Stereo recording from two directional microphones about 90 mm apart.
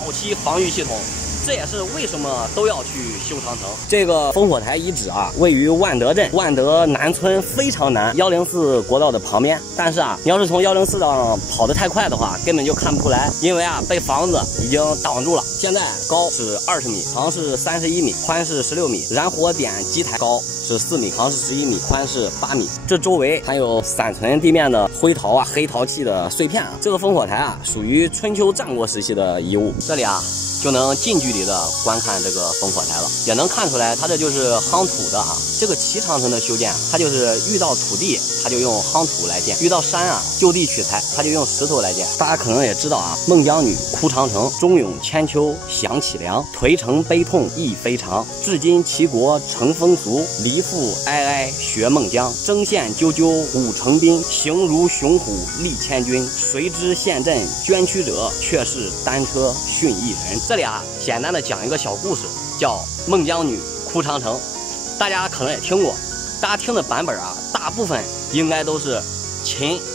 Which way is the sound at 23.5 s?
50° left (ahead or behind).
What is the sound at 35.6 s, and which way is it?
Speech, 15° right (ahead or behind).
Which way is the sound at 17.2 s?
30° left (ahead or behind).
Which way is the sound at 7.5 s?
35° left (ahead or behind).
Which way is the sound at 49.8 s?
20° right (ahead or behind).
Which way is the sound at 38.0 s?
Centre (ahead or behind).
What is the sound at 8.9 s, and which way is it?
Speech, 35° left (ahead or behind).